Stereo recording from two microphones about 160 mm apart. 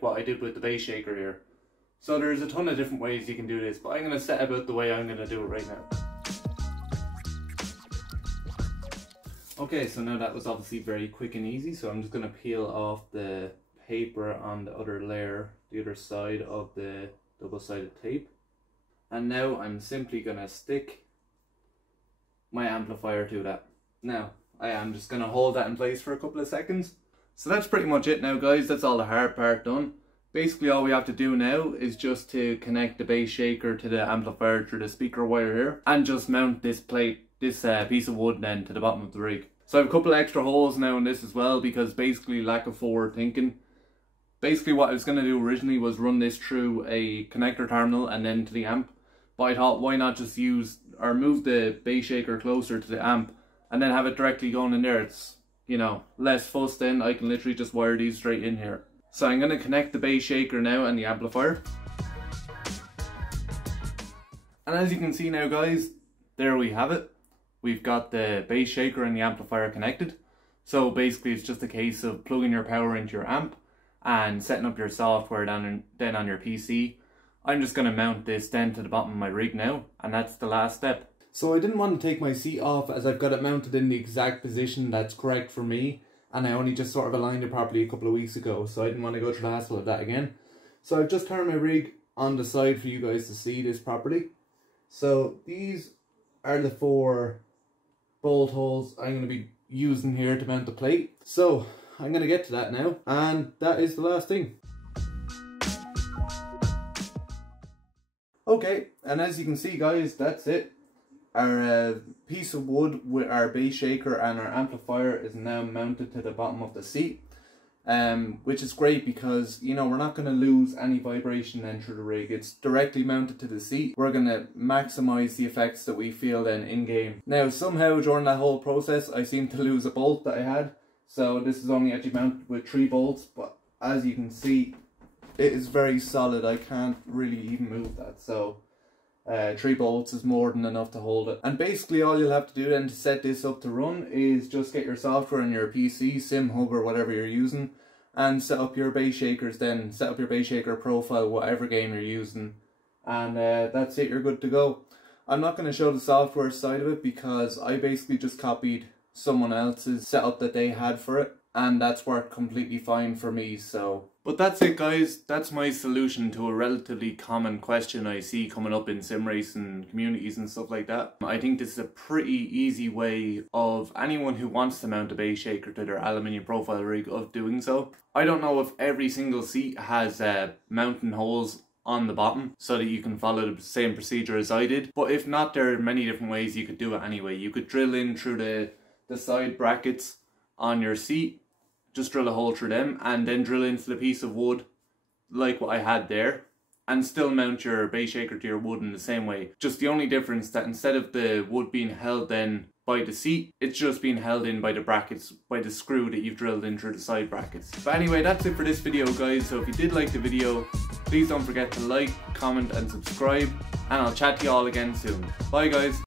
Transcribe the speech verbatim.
what I did with the bass shaker here. So there's a ton of different ways you can do this, but I'm going to set about the way I'm going to do it right now. Okay, so now that was obviously very quick and easy, so I'm just going to peel off the paper on the other layer, the other side of the double-sided tape. And now I'm simply going to stick my amplifier to that. Now, I am just going to hold that in place for a couple of seconds. So that's pretty much it now, guys. That's all the hard part done. Basically all we have to do now is just to connect the bass shaker to the amplifier through the speaker wire here, and just mount this plate, this uh, piece of wood then to the bottom of the rig. So I have a couple of extra holes now in this as well, because basically lack of forward thinking. Basically what I was going to do originally was run this through a connector terminal and then to the amp. But I thought, why not just use or move the bass shaker closer to the amp and then have it directly going in there. It's, you know, less fuss then. I can literally just wire these straight in here. So I'm going to connect the bass shaker now and the amplifier. And as you can see now, guys, there we have it. We've got the bass shaker and the amplifier connected. So basically it's just a case of plugging your power into your amp and setting up your software down then on your P C. I'm just going to mount this then to the bottom of my rig now, and that's the last step. So I didn't want to take my seat off, as I've got it mounted in the exact position that's correct for me, and I only just sort of aligned it properly a couple of weeks ago, so I didn't want to go through the hassle of that again. So I've just turned my rig on the side for you guys to see this properly. So these are the four bolt holes I'm going to be using here to mount the plate. So I'm going to get to that now, and that is the last thing. Okay, and as you can see, guys, that's it. Our uh, piece of wood with our bass shaker and our amplifier is now mounted to the bottom of the seat, um, which is great because, you know, we're not going to lose any vibration then through the rig. It's directly mounted to the seat. We're going to maximize the effects that we feel then in-game. Now, somehow during that whole process, I seem to lose a bolt that I had. So this is only actually mounted with three bolts, but as you can see, it is very solid. I can't really even move that. So uh, three bolts is more than enough to hold it. And basically all you'll have to do then to set this up to run is just get your software on your P C, SimHub or whatever you're using, and set up your bass shakers then. Set up your bass shaker profile, whatever game you're using. And uh, that's it, you're good to go. I'm not going to show the software side of it because I basically just copied someone else's setup that they had for it, and that's worked completely fine for me. So but that's it, guys. That's my solution to a relatively common question I see coming up in sim racing communities and stuff like that. I think this is a pretty easy way of anyone who wants to mount a bass shaker to their aluminium profile rig of doing so. I don't know if every single seat has uh, mounting holes on the bottom so that you can follow the same procedure as I did, but if not, there are many different ways you could do it anyway. You could drill in through the, the side brackets on your seat, just drill a hole through them and then drill into the piece of wood like what I had there, and still mount your bass shaker to your wood in the same way. Just the only difference that instead of the wood being held then by the seat, it's just being held in by the brackets, by the screw that you've drilled in through the side brackets. But anyway, that's it for this video, guys. So if you did like the video, please don't forget to like, comment and subscribe, and I'll chat to you all again soon. Bye, guys.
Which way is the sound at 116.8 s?
25° left (ahead or behind).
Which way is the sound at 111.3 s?
25° left (ahead or behind).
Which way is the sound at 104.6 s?
Centre (ahead or behind).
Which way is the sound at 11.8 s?
Centre (ahead or behind).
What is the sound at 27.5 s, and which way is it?
Speech, 5° right (ahead or behind).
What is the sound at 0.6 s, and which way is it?
A man's voice, 5° left (ahead or behind).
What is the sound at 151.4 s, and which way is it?
Speech, 30° left (ahead or behind).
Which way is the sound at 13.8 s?
Centre (ahead or behind).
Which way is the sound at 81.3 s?
30° left (ahead or behind).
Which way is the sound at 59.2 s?
5° right (ahead or behind).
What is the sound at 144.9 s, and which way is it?
Speech, 25° left (ahead or behind).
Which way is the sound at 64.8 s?
5° right (ahead or behind).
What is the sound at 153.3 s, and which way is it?
Speech, 25° left (ahead or behind).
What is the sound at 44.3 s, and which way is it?
Speech, 5° right (ahead or behind).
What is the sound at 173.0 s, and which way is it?
Speech, centre (ahead or behind).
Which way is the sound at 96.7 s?
25° left (ahead or behind).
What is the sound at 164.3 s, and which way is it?
Speech, centre (ahead or behind).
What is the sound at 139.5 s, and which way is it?
Speech, 25° left (ahead or behind).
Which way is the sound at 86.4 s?
30° left (ahead or behind).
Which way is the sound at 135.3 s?
30° left (ahead or behind).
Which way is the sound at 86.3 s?
30° left (ahead or behind).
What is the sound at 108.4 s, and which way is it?
Speech, 25° left (ahead or behind).